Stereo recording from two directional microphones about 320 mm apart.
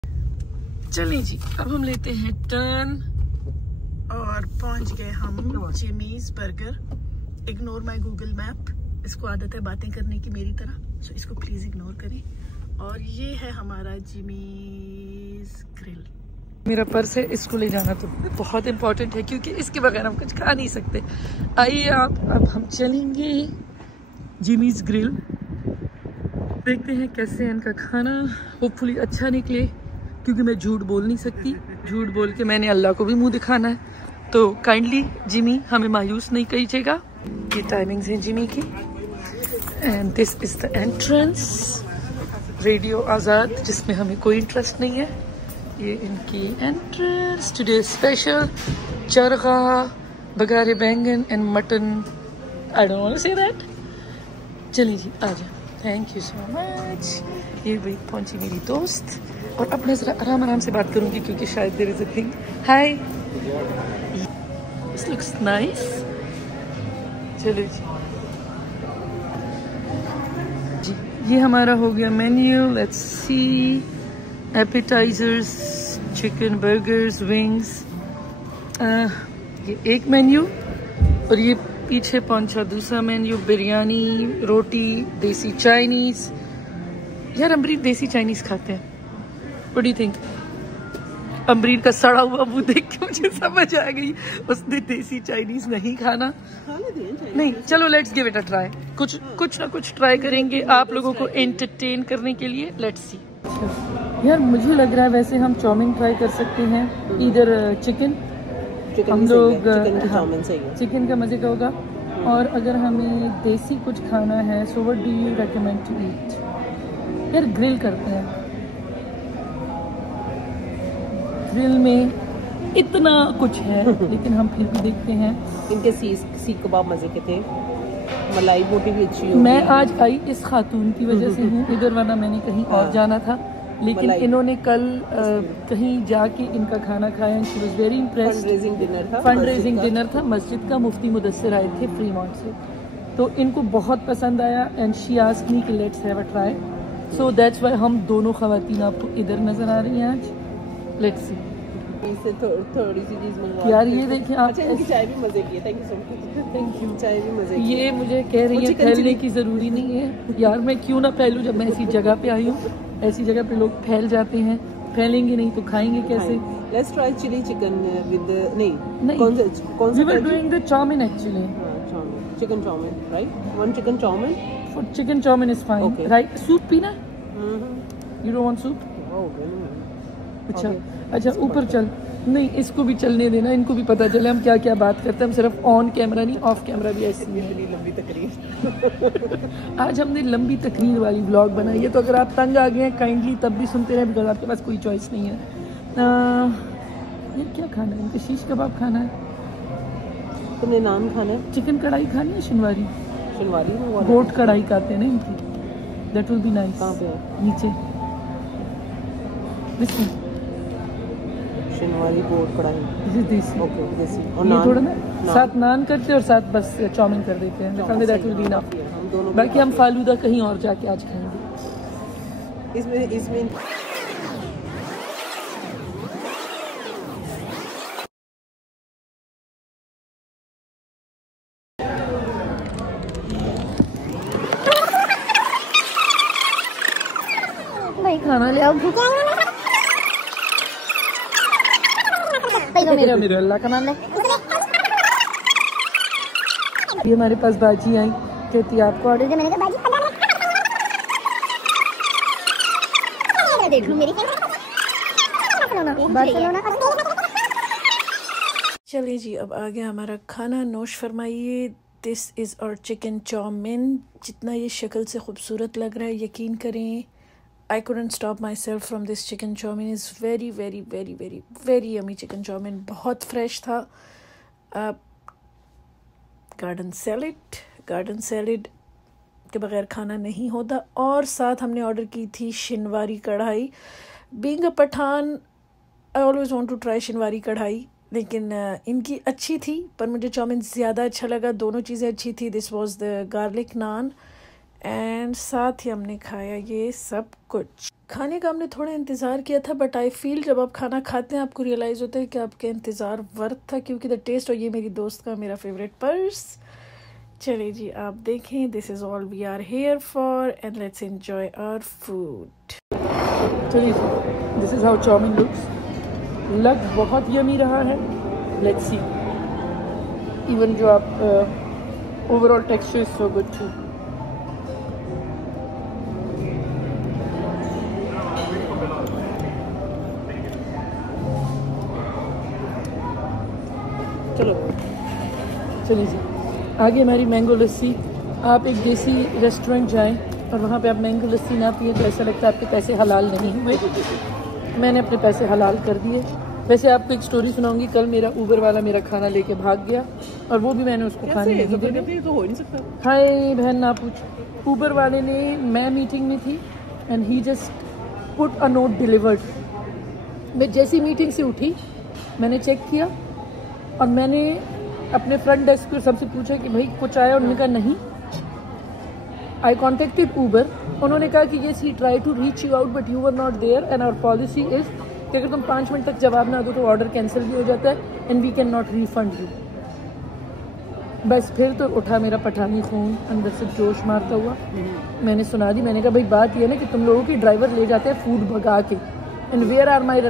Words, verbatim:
चलें जी, अब हम लेते हैं टर्न और पहुंच गए हम Jimmy's burger. Ignore my Google map, इसको आदत है बातें करने की मेरी तरह, सो इसको प्लीज इग्नोर करें। और ये है हमारा जिमीज ग्रिल। मेरा पर्स है, इसको ले जाना तो बहुत इम्पोर्टेंट है क्योंकि इसके बगैर हम कुछ खा नहीं सकते। आइए आप, अब हम चलेंगे जिमीज ग्रिल, देखते हैं कैसे इनका खाना होपफुली अच्छा निकले, क्योंकि मैं झूठ बोल नहीं सकती। झूठ बोल के मैंने अल्लाह को भी मुंह दिखाना है, तो काइंडली जिमी हमें मायूस नहीं कीजिएगा। ये टाइमिंग्स हैं जिमी की। And this is the entrance, radio आज़ाद, जिसमें हमें कोई इंटरेस्ट नहीं है। ये इनकी एंट्रेंस। टुडे स्पेशल चरगा, बगारे बैंगन and mutton. I don't want to say that. चलिए जी, आ जाए। Thank you so much. ये भाई पहुंची मेरी दोस्त, और अब मैं ज़रा आराम आराम से बात करूंगी क्योंकि शायद there is a thing. Hi, this looks nice. चलो जी जी, ये हमारा हो गया menu. Let's see, appetisers, chicken, burgers, wings. ये एक मेन्यू, और ये पीछे पहुंचा दूसरा मेन्यू। बिरयानी, रोटी, देसी चाइनीज। यार अमरीर देसी चाइनीज खाते हैं। What do you think? अमरीर का सड़ा हुआ मुंह देख के मुझे समझ आ गई उसने देसी चाइनीज नहीं खाना। नहीं, चलो let's give it a try. कुछ कुछ ना कुछ ट्राई करेंगे आप लोगों को एंटरटेन करने के लिए। Let's see. यार मुझे लग रहा है वैसे हम चाउमीन ट्राई कर सकते हैं, इधर चिकन। हम लोग चिकन का मजे का होगा। और अगर हमें देसी कुछ खाना है, so what do you recommend to eat? यार ग्रिल करते हैं। ग्रिल में इतना कुछ है लेकिन हम फिर भी देखते हैं। इनके सीख कबाब मजे के थे, मलाई बोटी भी अच्छी। मैं आज आई इस खातून की वजह से हूँ, इधर वरना मैंने कहीं हाँ। और जाना था, लेकिन इन्होंने कल आ, कहीं जाके इनका खाना खाया। She was very impressed. Fund raising dinner था फंड रेजिंग डिनर था मस्जिद का। मुफ्ती मुदस्सिर आए थे फ्रीमॉन्ट से, तो इनको बहुत पसंद आया। एंड शी आस्क्ड मी कि let's have a try, so that's why हम दोनों खवातीन आपको इधर नजर आ रही हैं आज। Let's see. इससे थो, थोड़ी सी चीज मंगवा यार, ये देखिए आप। अच्छा, इनकी चाय भी मजे की है। Thank you so much. Thank you. चाय भी मजे की। ये मुझे कह रही है फैलने की जरूरी नहीं है। यार मैं क्यों ना फैलूं, जब मैं ऐसी जगह पे आई हूँ। ऐसी जगह पे लोग फैल जाते हैं, फैलेंगे नहीं तो खाएंगे कैसे? Let's try chilli chicken with नहीं नहीं कौन सा कौन सा we were doing the chowmein actually. हां, chowmein, chicken chowmein, right? One chicken chowmein for chicken chowmein is fine, right? Soup पीना? You don't want soup? अच्छा अच्छा, ऊपर चल। नहीं, इसको भी चलने देना, इनको भी पता चले हम क्या क्या बात करते हैं। हम सिर्फ ऑन कैमरा नहीं, ऑफ कैमरा भी ऐसी है। लंबी तकरीर आज हमने लंबी तकरीर वाली व्लॉग बनाई है, तो अगर आप तंग आ गए हैं काइंडली तब भी सुनते रहें, बिकॉज आपके पास कोई चॉइस नहीं है। आ, ये क्या खाना है? इनको शीश कबाब खाना है, तुमने नान खाना है, चिकन कढ़ाई खानी है, शिनवारी शिनवारी गोट कढ़ाई खाते हैं ना इनकी, दैट विल बी नाइस। कहाँ पे है? नीचे शिनवारी गोट कढ़ाई, दिस इज देसी। ओके देसी। और ये थोड़ा ना साथ नान करते हैं और साथ बस चाउमीन कर देते हैं, दैट विल बी इनफ। हम दोनों बाकी हम फालूदा कहीं और जाके आज खाएंगे। इसमें इसमें नहीं खाना ले आओ, भूखा मेरा मेरा अल्लाह का नाम ले। ये हमारे पास बाजी आई, कहती है आपको ऑर्डर दे, मैंने कहा बाजी देख लो मेरी चलिए जी, अब आ गया हमारा खाना, नोश फरमाइए। दिस इज़ और चिकन चाउमीन। जितना ये शक्ल से खूबसूरत लग रहा है, यकीन करें I couldn't stop myself from this chicken chowmein. Is very very very very very yummy chicken chowmein. बहुत fresh था। uh, garden salad garden salad के बगैर खाना नहीं होता। और साथ हमने ऑर्डर की थी शिनवारी कढ़ाई। Being a Pathan, I always want to try Shinwari कढ़ाई, लेकिन uh, इनकी अच्छी थी, पर मुझे चाउमीन ज़्यादा अच्छा लगा। दोनों चीज़ें अच्छी थी। This was the garlic naan and साथ ही हमने खाया ये सब कुछ। खाने का हमने थोड़ा इंतज़ार किया था, बट आई फील जब आप खाना खाते हैं आपको रियलाइज़ होता है कि आपके इंतज़ार वर्थ था, क्योंकि द टेस्ट। और ये मेरी दोस्त का मेरा फेवरेट पर्स। चलिए जी, आप देखें, this is all we are here for and let's enjoy our food. चलिए, this is how chowmein looks. लग बहुत यमी रहा है, लेट्स सी। इवन जो आप overall texture is so good to. चलो चलिए जी, आगे हमारी मैंगो लस्सी। आप एक देसी रेस्टोरेंट जाएं और वहाँ पे आप मैंगो लस्सी ना पिए तो ऐसा लगता है आपके पैसे हलाल नहीं हुए। मैंने अपने पैसे हलाल कर दिए। वैसे आपको एक स्टोरी सुनाऊंगी। कल मेरा ऊबर वाला मेरा खाना लेके भाग गया और वो भी मैंने उसको खाने नहीं दिया। तो हो नहीं सकता। हाय बहन ना पूछ। ऊबर वाले ने, मैं मीटिंग में थी and he just put a note delivered. मैं जैसी मीटिंग से उठी मैंने चेक किया और मैंने अपने फ्रंट डेस्क पे सबसे पूछा कि भाई कुछ आया, उन्होंने कहा नहीं। आई कॉन्टेक्टेड ऊबर, उन्होंने कहा कि yes he try to reach you out but you were not there and our policy is कि अगर तुम पाँच मिनट तक जवाब ना दो तो ऑर्डर कैंसिल भी हो जाता है and we can not refund you. बस फिर तो उठा मेरा पठानी खून, अंदर से जोश मारता हुआ। मैंने सुना दी, मैंने कहा भाई बात यह है ना कि तुम लोगों की ड्राइवर ले जाते हैं फूड भगा के, एंड वेयर आर माई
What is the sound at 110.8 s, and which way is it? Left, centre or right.
A woman's voice, centre.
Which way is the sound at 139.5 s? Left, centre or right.
Centre.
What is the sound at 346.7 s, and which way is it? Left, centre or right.
Speech, centre.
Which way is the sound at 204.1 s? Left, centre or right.
Centre.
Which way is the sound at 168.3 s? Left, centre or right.
Centre.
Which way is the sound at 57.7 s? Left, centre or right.
Centre.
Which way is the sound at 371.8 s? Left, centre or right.
Centre.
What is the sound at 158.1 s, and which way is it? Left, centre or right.
Speech, centre.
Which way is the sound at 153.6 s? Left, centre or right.
Centre.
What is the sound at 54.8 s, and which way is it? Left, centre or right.
Speech, centre.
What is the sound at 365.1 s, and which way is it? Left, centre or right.
Speech, centre.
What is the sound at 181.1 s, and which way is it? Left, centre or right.
A woman's voice, centre.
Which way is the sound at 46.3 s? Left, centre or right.
Centre.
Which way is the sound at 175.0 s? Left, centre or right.
Centre.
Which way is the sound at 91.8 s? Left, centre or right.
Centre.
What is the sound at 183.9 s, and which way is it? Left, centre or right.
A woman's voice, centre.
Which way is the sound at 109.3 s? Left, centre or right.
Centre.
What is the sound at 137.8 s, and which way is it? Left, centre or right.
Speech, centre.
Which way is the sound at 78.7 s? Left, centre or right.
Centre.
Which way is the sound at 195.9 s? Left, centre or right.
Centre.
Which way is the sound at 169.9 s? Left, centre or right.
Centre.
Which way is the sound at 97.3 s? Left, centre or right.
Centre.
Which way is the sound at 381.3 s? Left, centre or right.
Centre.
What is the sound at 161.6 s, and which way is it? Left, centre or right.
A woman's voice, centre.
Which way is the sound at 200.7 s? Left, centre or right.
Centre.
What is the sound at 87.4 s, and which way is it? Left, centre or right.
A woman's voice, centre.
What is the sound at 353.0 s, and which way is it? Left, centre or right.
Speech, centre.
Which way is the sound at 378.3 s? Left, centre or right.
Centre.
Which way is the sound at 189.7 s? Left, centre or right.
Centre.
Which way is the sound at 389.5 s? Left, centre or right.
Centre.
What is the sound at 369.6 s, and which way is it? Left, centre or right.
Speech, centre.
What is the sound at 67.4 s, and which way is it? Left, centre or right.
Speech, centre.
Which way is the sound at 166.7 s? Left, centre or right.
Centre.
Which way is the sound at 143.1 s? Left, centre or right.
Centre.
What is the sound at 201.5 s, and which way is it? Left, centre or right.
A woman's voice, centre.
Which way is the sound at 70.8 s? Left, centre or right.
Centre.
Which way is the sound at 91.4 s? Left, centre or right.
Centre.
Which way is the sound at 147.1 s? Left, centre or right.
Centre.